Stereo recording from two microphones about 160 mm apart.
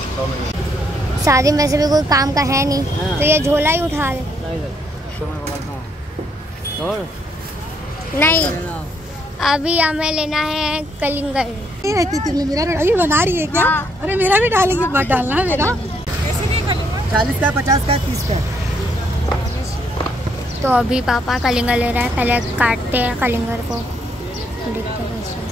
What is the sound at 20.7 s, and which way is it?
A woman's voice, 5° right (ahead or behind).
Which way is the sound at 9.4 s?
5° right (ahead or behind).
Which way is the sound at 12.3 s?
25° right (ahead or behind).